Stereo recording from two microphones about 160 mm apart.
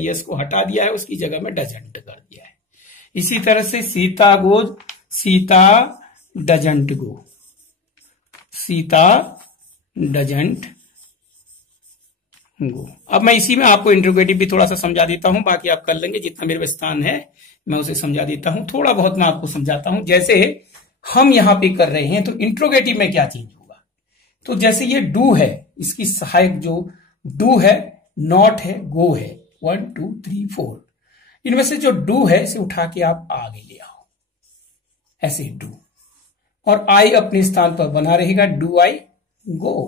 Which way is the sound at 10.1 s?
40° left (ahead or behind).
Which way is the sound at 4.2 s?
30° left (ahead or behind).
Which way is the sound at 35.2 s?
85° left.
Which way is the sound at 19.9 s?
85° left.